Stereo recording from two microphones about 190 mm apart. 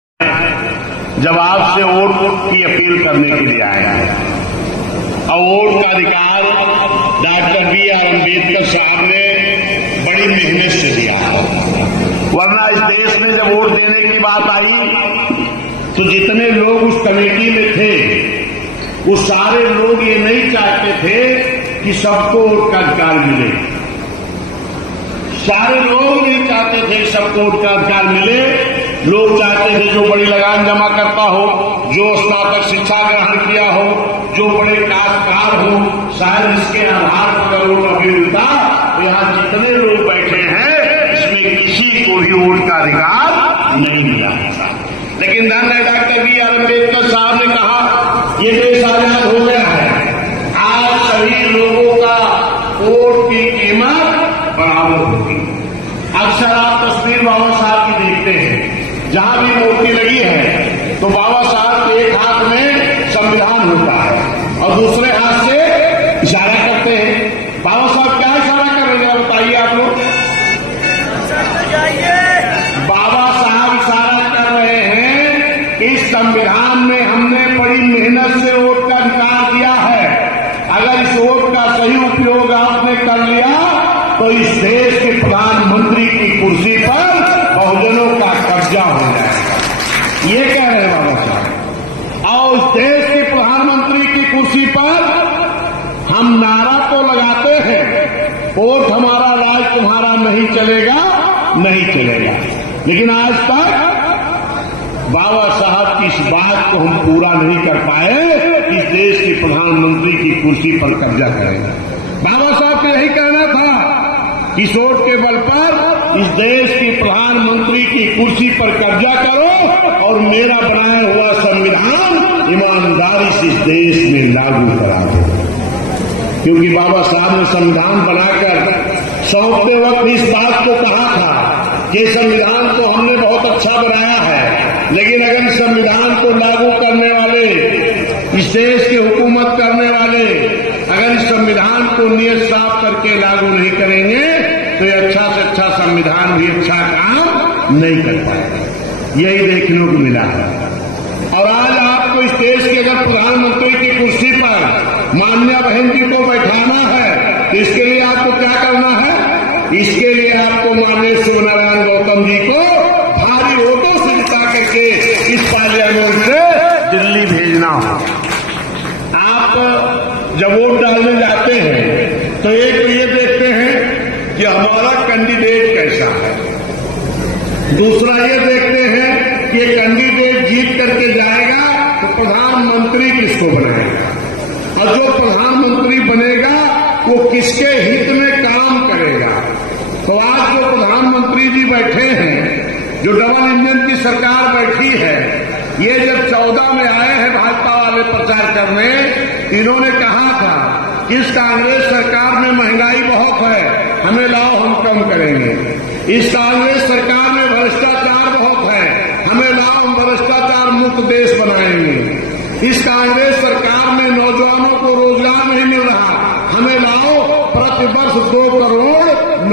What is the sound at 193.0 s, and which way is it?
A man's voice, 65° left (ahead or behind).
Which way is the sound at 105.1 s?
45° left (ahead or behind).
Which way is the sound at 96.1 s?
50° left (ahead or behind).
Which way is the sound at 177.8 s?
55° left (ahead or behind).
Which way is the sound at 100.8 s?
45° left (ahead or behind).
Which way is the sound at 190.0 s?
60° left (ahead or behind).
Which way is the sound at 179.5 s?
55° left (ahead or behind).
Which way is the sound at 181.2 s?
55° left (ahead or behind).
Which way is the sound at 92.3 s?
45° left (ahead or behind).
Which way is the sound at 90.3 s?
45° left (ahead or behind).